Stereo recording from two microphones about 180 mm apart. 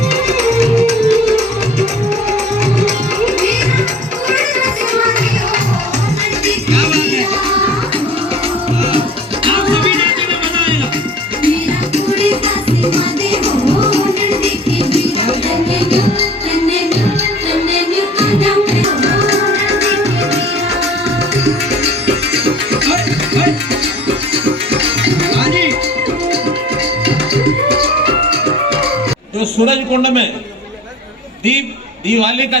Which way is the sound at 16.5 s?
35° right (ahead or behind).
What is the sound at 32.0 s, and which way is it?
A man's voice, 35° right (ahead or behind).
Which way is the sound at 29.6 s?
35° right (ahead or behind).